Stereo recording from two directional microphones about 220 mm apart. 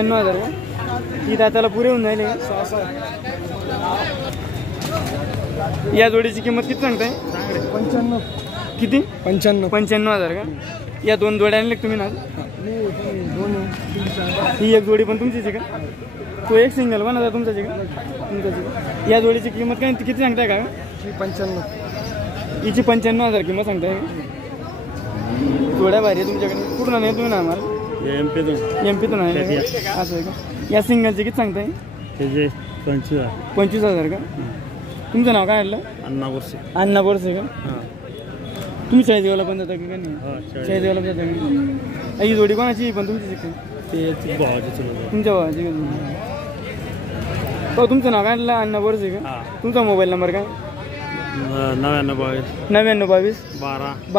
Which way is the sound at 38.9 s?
30° right (ahead or behind).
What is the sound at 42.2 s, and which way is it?
A man's voice, 20° right (ahead or behind).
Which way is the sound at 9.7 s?
10° left (ahead or behind).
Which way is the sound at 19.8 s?
40° right (ahead or behind).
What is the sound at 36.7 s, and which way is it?
Speech, 25° right (ahead or behind).